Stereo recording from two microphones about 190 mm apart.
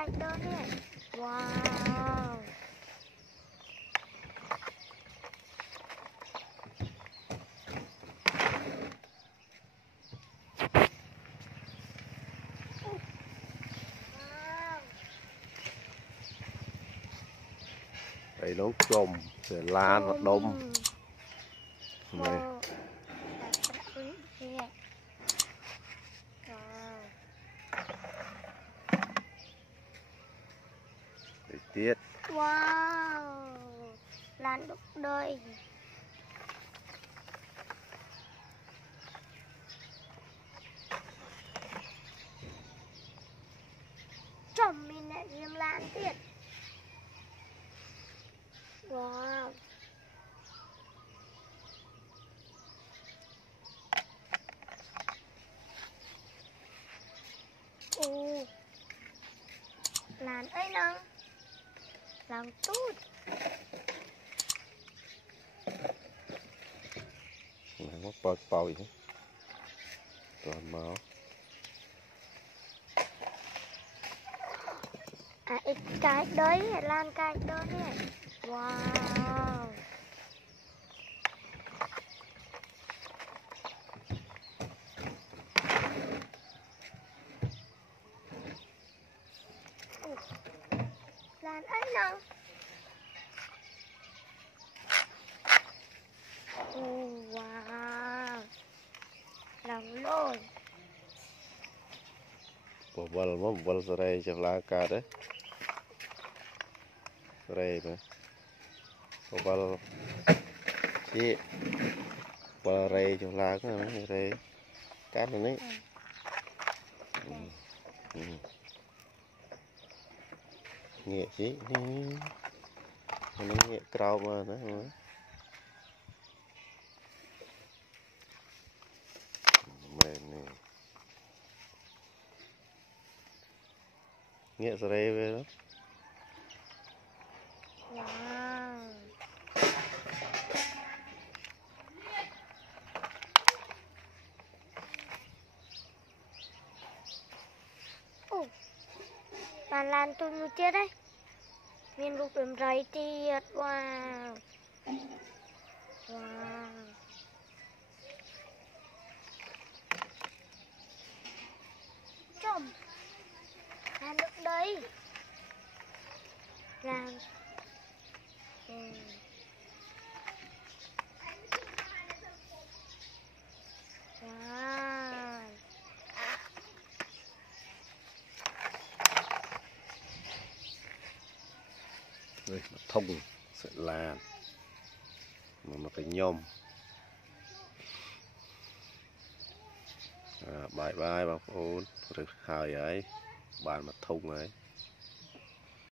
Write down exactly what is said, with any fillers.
เดินเนี่ยว้าวไปน้องจมเสือล้านhoạt động này để tiết wow lan đúc đôi chồng mình lại riêng lan tiết wow ô lan ấy nâng làm tốt này móc bò bò gì toàn máu à ít cái đấy lan cái đó này wow lan ấy nè oh, wow lòng lôi bộ bal mà bal serai chef lá cá đấy serai mà bộ bal chị bal serai chef lá cái này serai cá này đấy nghệ chứ nó nghệ cao mà đấy mày này nghệ ra đây về đó wow oh bạn lan tôi mua chết đấy miền lục đầm rầy tiệt wow wow chồng ăn được đấy làm ừ. Wow đây nó thông sẽ là mà nó phải nhôm à, bài bài bác ôn rồi khai ấy bàn mà thông ấy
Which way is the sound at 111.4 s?
60° right (ahead or behind).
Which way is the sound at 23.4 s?
Centre (ahead or behind).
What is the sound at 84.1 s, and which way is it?
Horse, 60° right (ahead or behind).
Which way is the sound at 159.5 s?
5° right (ahead or behind).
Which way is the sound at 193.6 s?
15° right (ahead or behind).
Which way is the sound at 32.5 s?
5° left (ahead or behind).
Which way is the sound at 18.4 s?
15° left (ahead or behind).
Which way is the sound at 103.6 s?
10° left (ahead or behind).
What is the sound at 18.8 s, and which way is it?
Speech, centre (ahead or behind).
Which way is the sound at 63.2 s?
60° right (ahead or behind).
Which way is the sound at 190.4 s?
10° right (ahead or behind).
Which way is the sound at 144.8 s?
10° right (ahead or behind).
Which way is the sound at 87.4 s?
65° right (ahead or behind).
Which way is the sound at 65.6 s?
65° right (ahead or behind).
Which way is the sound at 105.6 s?
45° right (ahead or behind).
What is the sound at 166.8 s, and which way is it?
A child's voice, 5° left (ahead or behind).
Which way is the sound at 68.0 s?
15° left (ahead or behind).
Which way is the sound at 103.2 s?
10° left (ahead or behind).